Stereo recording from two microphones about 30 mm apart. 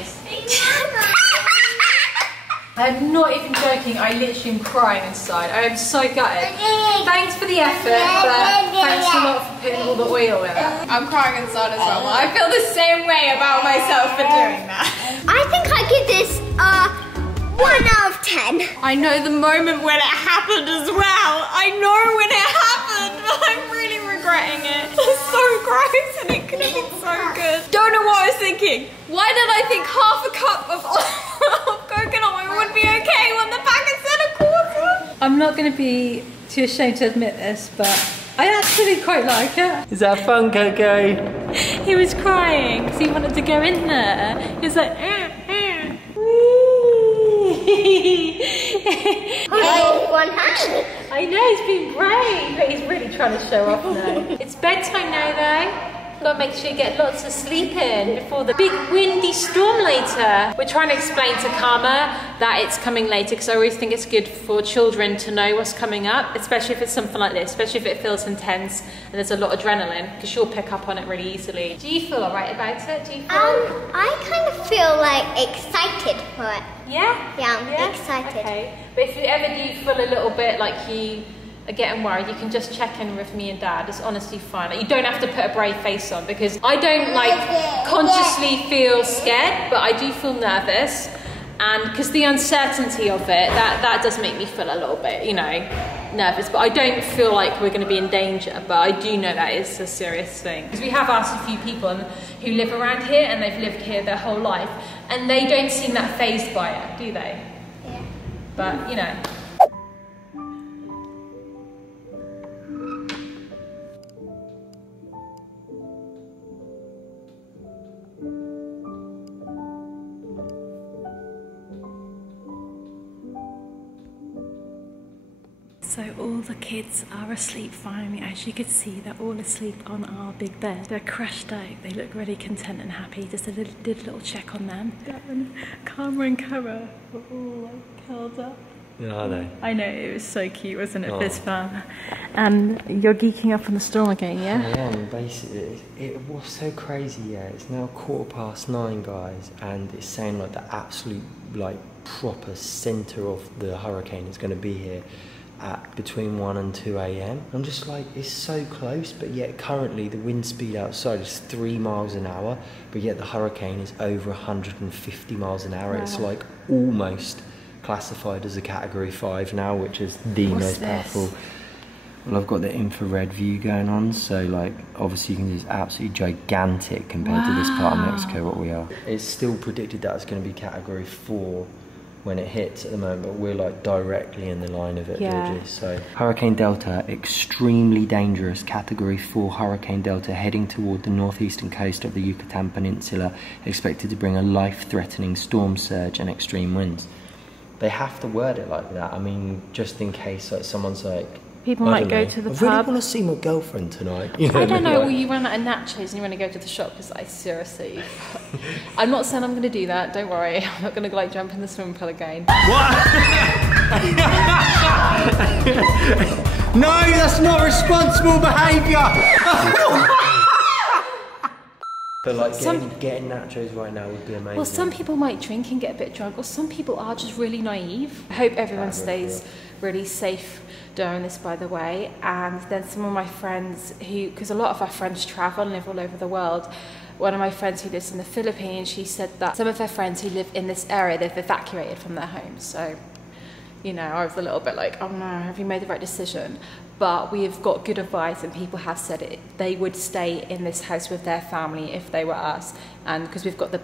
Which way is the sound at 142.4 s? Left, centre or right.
Right.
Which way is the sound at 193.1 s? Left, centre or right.
Right.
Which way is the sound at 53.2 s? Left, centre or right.
Left.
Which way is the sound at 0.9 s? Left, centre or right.
Right.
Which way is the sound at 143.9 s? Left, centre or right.
Centre.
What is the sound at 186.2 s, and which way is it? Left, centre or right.
Speech, right.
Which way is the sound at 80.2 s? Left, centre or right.
Left.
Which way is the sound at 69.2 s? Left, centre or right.
Centre.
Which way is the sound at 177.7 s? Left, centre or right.
Centre.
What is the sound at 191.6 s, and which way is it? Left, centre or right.
Speech, right.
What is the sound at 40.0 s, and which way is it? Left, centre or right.
A woman's voice, centre.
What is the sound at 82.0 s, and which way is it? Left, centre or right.
A woman's voice, centre.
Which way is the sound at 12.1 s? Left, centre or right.
Centre.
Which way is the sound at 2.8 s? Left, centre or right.
Left.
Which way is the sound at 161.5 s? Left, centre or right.
Centre.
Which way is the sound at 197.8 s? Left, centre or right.
Centre.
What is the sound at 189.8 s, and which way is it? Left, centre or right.
Speech, right.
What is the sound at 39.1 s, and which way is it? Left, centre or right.
Speech, centre.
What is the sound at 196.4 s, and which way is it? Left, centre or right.
Speech, right.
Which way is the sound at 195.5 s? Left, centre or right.
Right.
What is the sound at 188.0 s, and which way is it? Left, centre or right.
Speech, right.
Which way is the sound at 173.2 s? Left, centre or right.
Right.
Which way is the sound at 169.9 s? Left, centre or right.
Right.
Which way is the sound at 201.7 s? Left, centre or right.
Right.